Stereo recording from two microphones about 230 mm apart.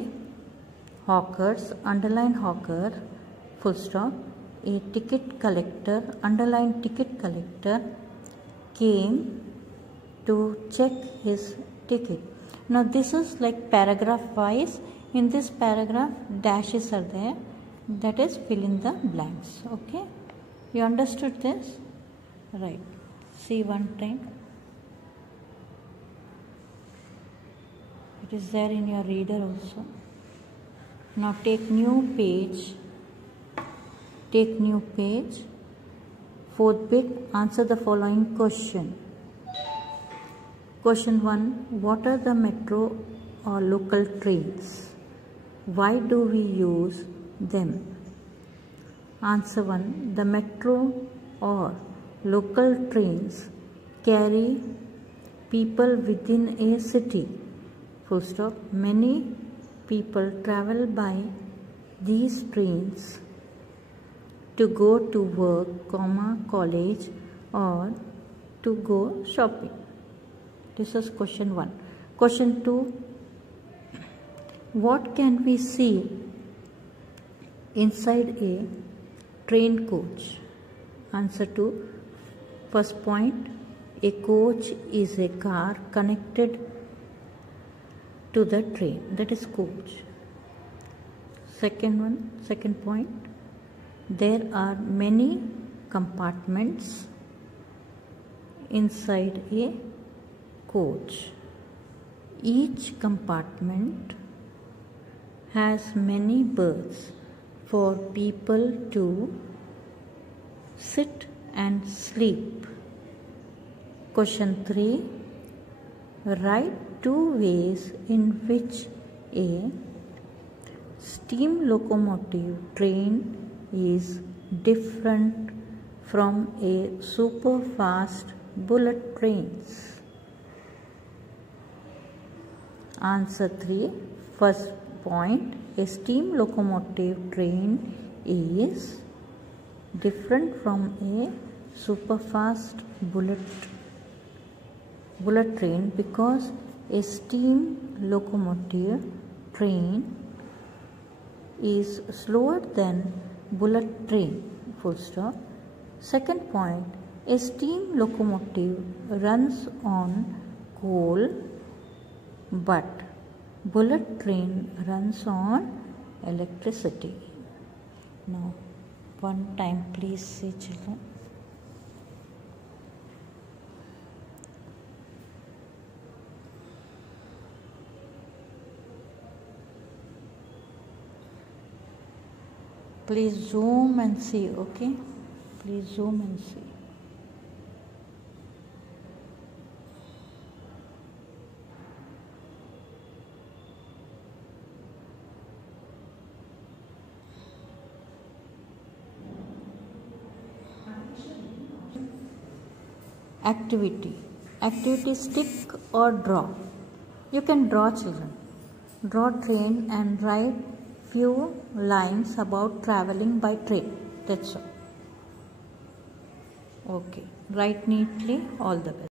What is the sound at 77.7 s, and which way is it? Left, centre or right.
A woman's voice, centre.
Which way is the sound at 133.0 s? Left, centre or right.
Centre.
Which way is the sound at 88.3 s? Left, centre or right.
Centre.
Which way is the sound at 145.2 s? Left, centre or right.
Centre.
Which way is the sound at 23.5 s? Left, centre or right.
Right.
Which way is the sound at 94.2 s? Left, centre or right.
Centre.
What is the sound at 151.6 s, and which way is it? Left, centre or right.
A woman's voice, centre.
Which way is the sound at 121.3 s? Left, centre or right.
Centre.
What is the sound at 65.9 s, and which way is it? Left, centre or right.
A woman's voice, centre.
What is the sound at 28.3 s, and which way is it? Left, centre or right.
A woman's voice, right.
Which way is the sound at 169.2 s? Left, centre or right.
Right.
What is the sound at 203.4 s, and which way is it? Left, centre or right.
A woman's voice, right.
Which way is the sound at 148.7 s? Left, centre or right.
Centre.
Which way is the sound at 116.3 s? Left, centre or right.
Centre.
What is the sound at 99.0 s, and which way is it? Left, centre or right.
A woman's voice, centre.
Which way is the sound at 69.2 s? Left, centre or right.
Centre.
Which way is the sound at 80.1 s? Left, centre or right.
Centre.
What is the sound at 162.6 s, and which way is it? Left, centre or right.
A woman's voice, centre.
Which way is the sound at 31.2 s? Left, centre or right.
Right.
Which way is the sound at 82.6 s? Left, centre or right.
Centre.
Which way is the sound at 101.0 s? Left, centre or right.
Centre.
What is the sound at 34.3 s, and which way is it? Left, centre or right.
A woman's voice, centre.